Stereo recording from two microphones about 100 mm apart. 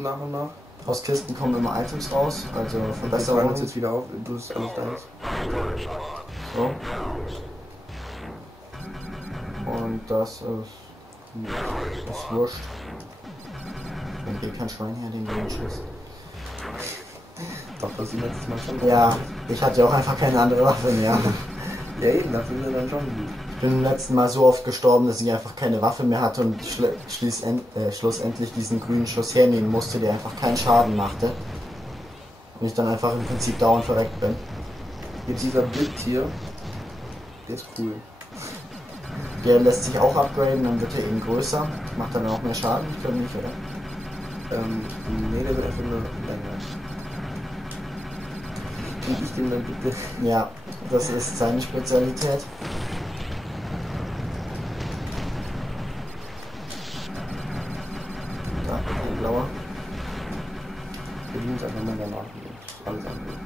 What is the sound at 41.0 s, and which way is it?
Speech, 45° right (ahead or behind).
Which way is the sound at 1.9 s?
Centre (ahead or behind).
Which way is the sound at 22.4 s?
Centre (ahead or behind).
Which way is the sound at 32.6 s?
35° right (ahead or behind).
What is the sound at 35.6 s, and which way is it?
Speech, centre (ahead or behind).